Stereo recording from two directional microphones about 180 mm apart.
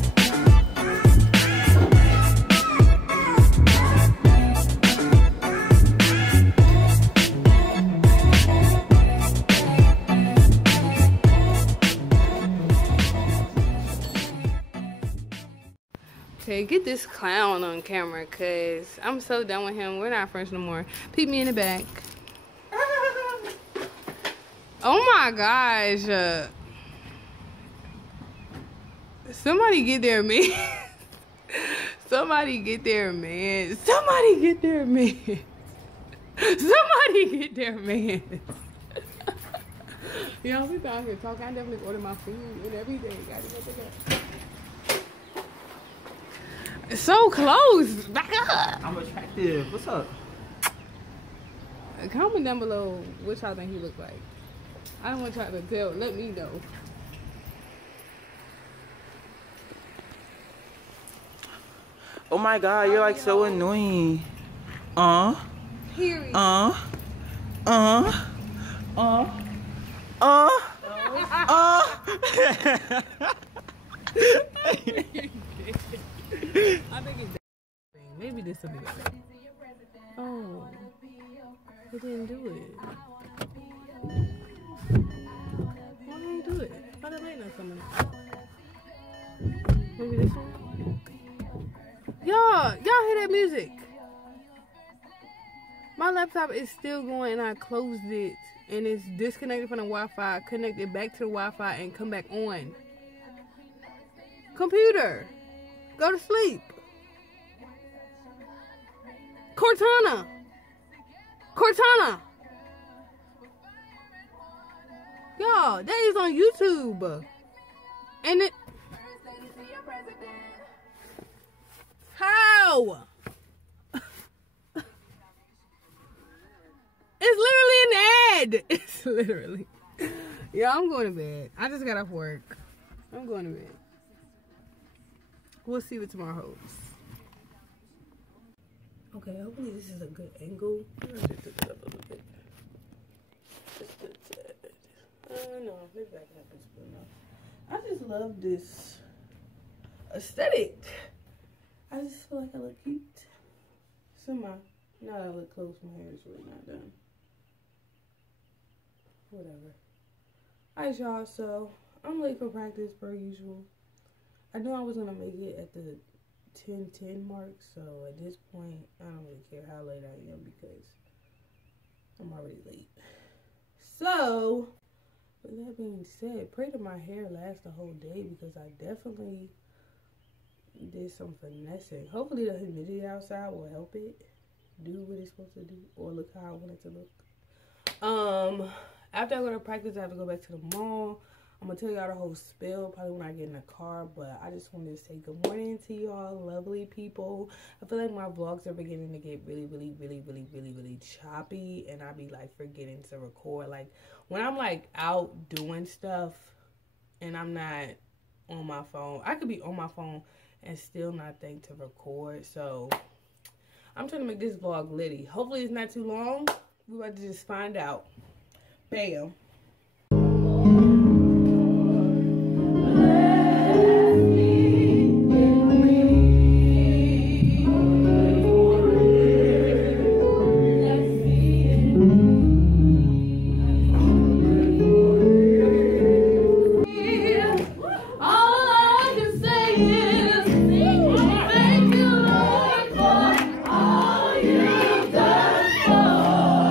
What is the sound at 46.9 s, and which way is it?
Speech, 5° left (ahead or behind).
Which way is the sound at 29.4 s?
5° left (ahead or behind).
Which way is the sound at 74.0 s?
30° right (ahead or behind).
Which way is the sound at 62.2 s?
15° right (ahead or behind).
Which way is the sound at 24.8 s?
Centre (ahead or behind).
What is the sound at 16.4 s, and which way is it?
A woman's voice, centre (ahead or behind).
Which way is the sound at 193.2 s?
15° right (ahead or behind).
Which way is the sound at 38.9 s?
20° left (ahead or behind).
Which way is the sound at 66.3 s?
15° right (ahead or behind).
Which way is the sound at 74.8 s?
55° right (ahead or behind).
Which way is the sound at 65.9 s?
Centre (ahead or behind).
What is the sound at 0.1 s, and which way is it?
Music, centre (ahead or behind).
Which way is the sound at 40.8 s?
25° right (ahead or behind).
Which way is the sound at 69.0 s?
35° right (ahead or behind).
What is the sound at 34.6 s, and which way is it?
A woman's voice, 10° right (ahead or behind).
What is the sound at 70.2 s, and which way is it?
Caw, 20° right (ahead or behind).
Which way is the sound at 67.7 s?
15° right (ahead or behind).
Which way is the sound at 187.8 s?
5° right (ahead or behind).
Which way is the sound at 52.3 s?
20° right (ahead or behind).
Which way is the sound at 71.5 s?
20° right (ahead or behind).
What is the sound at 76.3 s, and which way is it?
Speech, 60° right (ahead or behind).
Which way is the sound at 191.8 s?
10° right (ahead or behind).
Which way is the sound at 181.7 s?
15° right (ahead or behind).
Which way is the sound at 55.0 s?
20° right (ahead or behind).